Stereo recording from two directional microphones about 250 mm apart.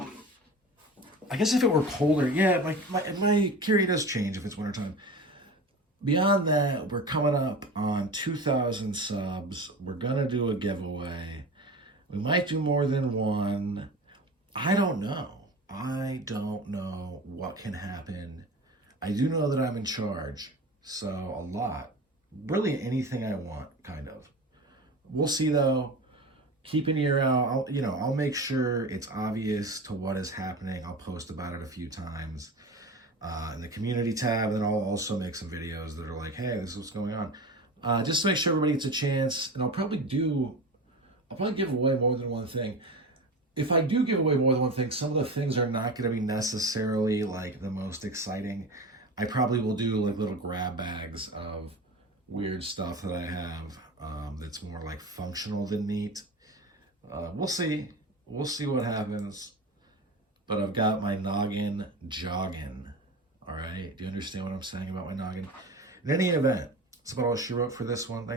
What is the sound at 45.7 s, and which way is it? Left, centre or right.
Speech, centre.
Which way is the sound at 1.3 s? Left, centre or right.
Centre.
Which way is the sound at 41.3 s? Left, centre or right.
Right.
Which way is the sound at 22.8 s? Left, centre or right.
Centre.